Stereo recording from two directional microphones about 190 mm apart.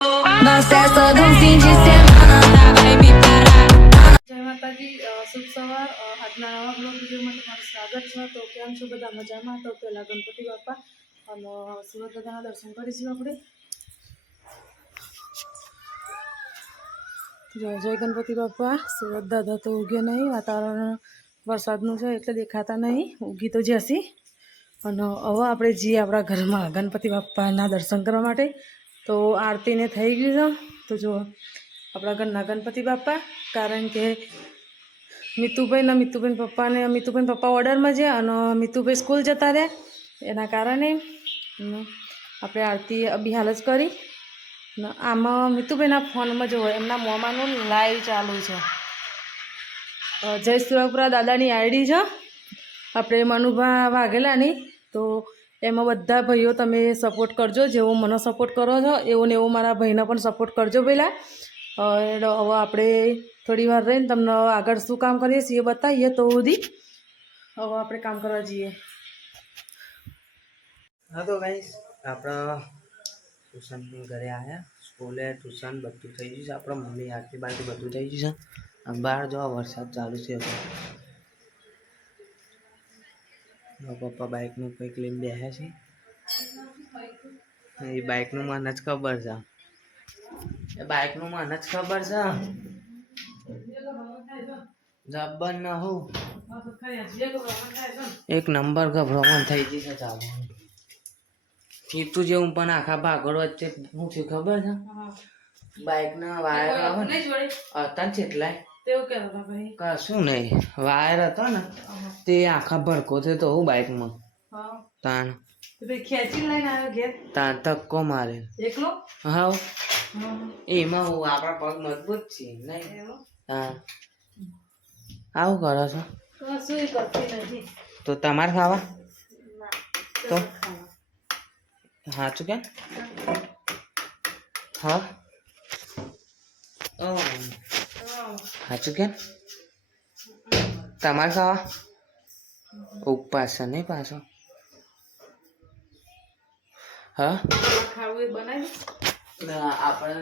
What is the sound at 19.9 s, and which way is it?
Speech, 15° right (ahead or behind).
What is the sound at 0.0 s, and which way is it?
Music, centre (ahead or behind).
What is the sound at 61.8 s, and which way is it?
Mantra, 20° right (ahead or behind).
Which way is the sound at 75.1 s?
5° left (ahead or behind).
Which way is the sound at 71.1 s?
10° left (ahead or behind).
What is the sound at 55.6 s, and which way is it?
Speech, 10° right (ahead or behind).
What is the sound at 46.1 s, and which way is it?
Speech, centre (ahead or behind).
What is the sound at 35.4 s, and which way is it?
A man's voice, 15° right (ahead or behind).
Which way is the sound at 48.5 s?
15° left (ahead or behind).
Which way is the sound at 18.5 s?
30° right (ahead or behind).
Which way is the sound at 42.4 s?
15° right (ahead or behind).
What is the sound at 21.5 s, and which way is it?
A man's voice, 15° right (ahead or behind).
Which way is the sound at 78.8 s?
Centre (ahead or behind).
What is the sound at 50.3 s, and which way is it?
Mantra, 15° right (ahead or behind).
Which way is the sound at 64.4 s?
15° right (ahead or behind).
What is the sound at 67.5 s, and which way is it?
Speech, 10° left (ahead or behind).